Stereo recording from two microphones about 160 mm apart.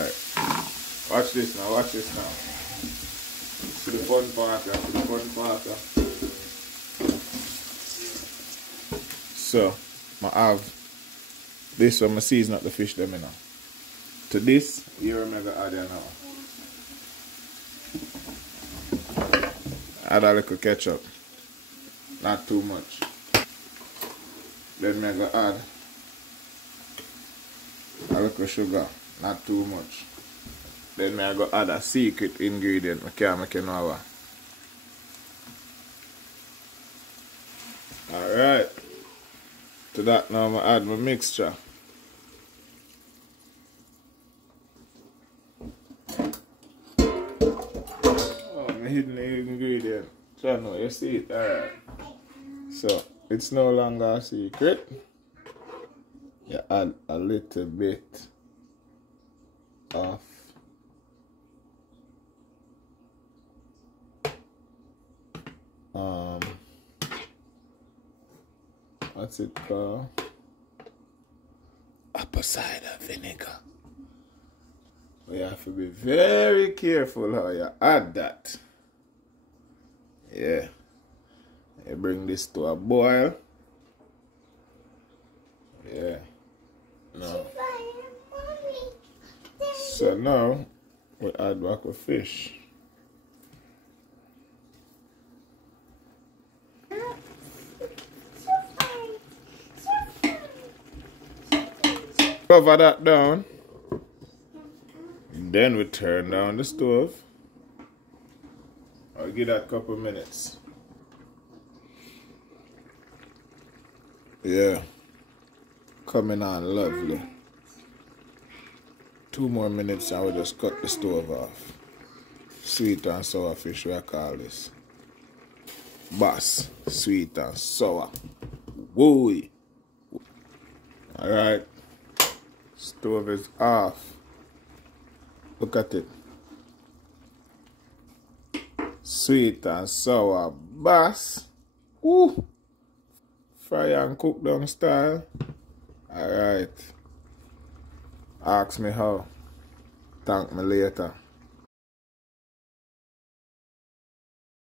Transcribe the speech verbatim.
Right. Watch this now, watch this now. To the fun part, to the fun part. So, I have this one, I season up the fish them in now. To this, here I'm going to add now. Add a little ketchup. Not too much. Then I'm going to add a little sugar. Not too much. Then I'm going to add a secret ingredient. I can't make it know. Alright. To that now I'm going to add my mixture. Oh, my hidden ingredient. So now you see it. Alright. So it's no longer a secret. You add a little bit of um what's it called? Apple cider vinegar. You have to be very careful how you add that. Yeah. You bring this to a boil. Yeah. No. So now we add back the fish. Cover that down. Then we turn down the stove. I'll give that a couple minutes. Yeah. Coming on lovely. Two more minutes and we'll just cut the stove off. Sweet and sour fish, we call this. Bass, sweet and sour. Woo! Alright. Stove is off. Look at it. Sweet and sour bass. Woo! Fry and cook down style. Alright. Ask me how. Thank me later.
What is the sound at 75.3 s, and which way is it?
Speech, 65° left (ahead or behind).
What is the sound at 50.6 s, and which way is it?
Speech, 30° left (ahead or behind).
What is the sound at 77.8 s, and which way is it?
Speech, 50° left (ahead or behind).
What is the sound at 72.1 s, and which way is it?
Speech, 60° left (ahead or behind).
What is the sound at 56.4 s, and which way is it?
Speech, 75° left (ahead or behind).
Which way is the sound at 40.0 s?
50° left (ahead or behind).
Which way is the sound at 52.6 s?
70° left (ahead or behind).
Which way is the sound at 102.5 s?
65° left (ahead or behind).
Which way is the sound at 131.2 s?
55° left (ahead or behind).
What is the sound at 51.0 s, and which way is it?
Speech, 45° left (ahead or behind).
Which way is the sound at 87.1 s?
50° left (ahead or behind).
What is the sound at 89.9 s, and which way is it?
Speech, 90° left.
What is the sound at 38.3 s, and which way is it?
Frying, 85° left.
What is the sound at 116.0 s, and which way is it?
Speech, 30° left (ahead or behind).